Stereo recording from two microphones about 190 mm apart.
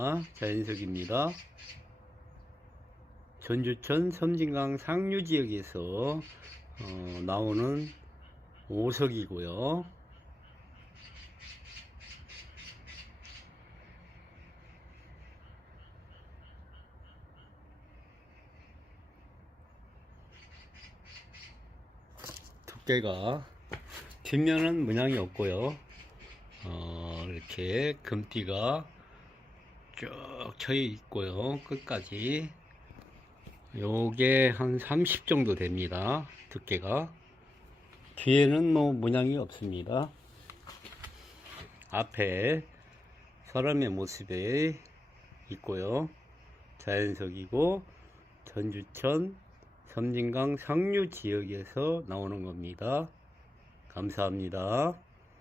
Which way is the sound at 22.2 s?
20° right (ahead or behind).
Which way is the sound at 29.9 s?
Centre (ahead or behind).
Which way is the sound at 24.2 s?
Centre (ahead or behind).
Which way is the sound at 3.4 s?
10° right (ahead or behind).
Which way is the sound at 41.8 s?
10° right (ahead or behind).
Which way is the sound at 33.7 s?
15° right (ahead or behind).